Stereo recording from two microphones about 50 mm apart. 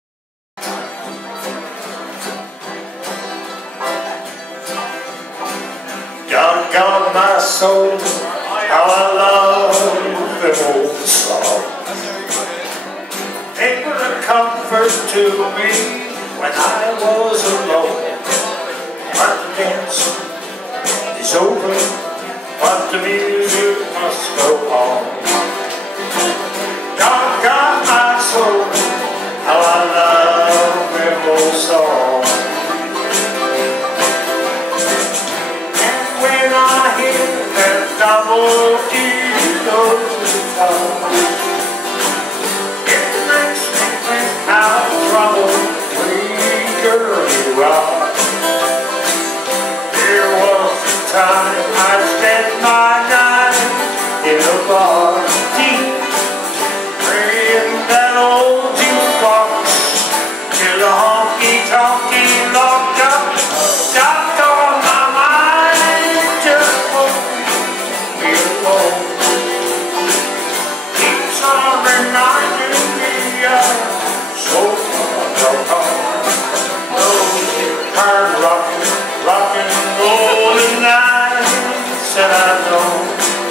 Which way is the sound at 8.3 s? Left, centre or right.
Centre.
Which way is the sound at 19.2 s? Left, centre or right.
Centre.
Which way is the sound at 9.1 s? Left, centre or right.
Centre.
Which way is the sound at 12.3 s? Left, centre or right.
Centre.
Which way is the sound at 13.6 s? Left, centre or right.
Centre.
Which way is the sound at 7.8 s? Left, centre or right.
Centre.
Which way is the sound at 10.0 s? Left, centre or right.
Centre.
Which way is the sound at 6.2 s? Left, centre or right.
Centre.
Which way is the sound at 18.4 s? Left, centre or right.
Centre.